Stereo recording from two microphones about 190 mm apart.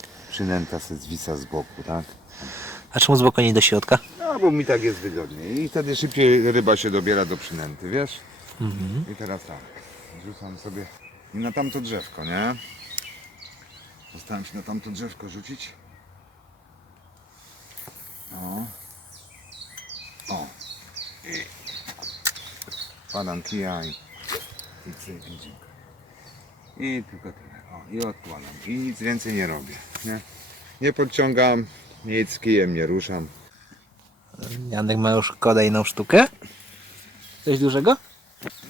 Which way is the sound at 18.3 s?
50° right (ahead or behind).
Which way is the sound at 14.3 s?
65° right (ahead or behind).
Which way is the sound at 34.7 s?
20° right (ahead or behind).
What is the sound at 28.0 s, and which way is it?
Speech, 30° right (ahead or behind).